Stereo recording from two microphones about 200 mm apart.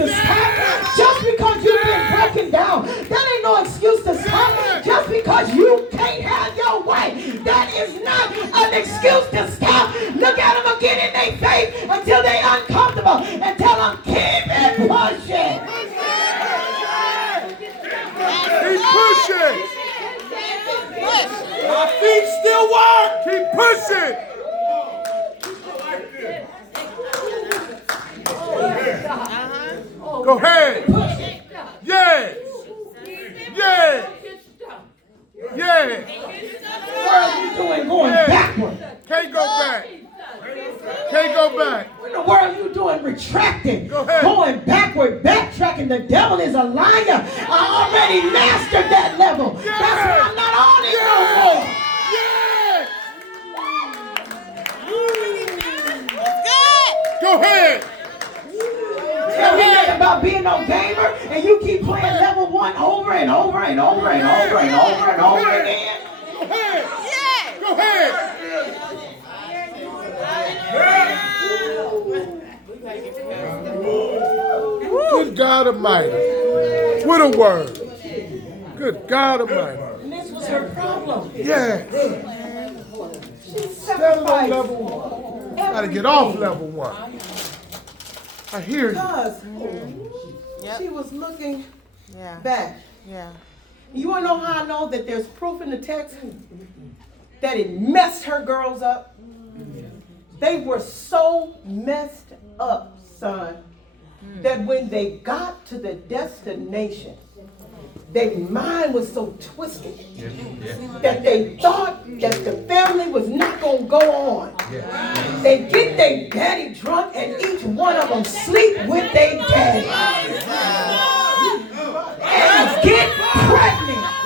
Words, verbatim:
Just because you've been broken down, that ain't no excuse to stop. Just because you can't have your way, that is not an excuse to stop. Look at them again in their face until they uncomfortable and tell them, keep it pushing. Keep pushing. My feet still work. Keep pushing. Go ahead. Yes. Yes. Yes. What are you doing going yes. backward? Can't go back. Can't go back. What in the world are you doing retracting? Go ahead. Going backward, backtracking. The devil is a liar. I already mastered that level. Yes. That's why I'm not on it yes. no more. Yes. Go ahead. Tell me nothing about being no gamer and you keep playing level one over and over and over and over and over and over again. Go ahead. Yeah. Go ahead. Good God Almighty. What a word. Good God Almighty. And this was her problem. Yeah. She sacrificed level one. Gotta get off level one. I hear you. Because yep. she was looking yeah. back. Yeah. You want to know how I know that there's proof in the text that it messed her girls up? Mm-hmm. They were so messed up, son, mm. that when they got to the destination, their mind was so twisted yeah. Yeah. that they thought that the family was not going to go on. Yeah. They get their daddy drunk and each one of them sleep with their daddy. And get pregnant.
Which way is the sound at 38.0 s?
10° left (ahead or behind).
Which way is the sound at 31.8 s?
10° left (ahead or behind).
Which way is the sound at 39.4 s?
20° left (ahead or behind).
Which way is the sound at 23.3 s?
10° left (ahead or behind).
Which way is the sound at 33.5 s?
10° left (ahead or behind).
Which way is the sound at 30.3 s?
10° left (ahead or behind).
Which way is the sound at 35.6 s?
10° left (ahead or behind).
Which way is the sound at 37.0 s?
25° left (ahead or behind).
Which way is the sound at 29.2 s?
35° left (ahead or behind).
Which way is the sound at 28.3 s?
60° left (ahead or behind).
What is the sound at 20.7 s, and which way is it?
Chatter, 25° left (ahead or behind).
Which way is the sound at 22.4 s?
30° right (ahead or behind).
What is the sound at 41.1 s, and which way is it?
Speech, 10° left (ahead or behind).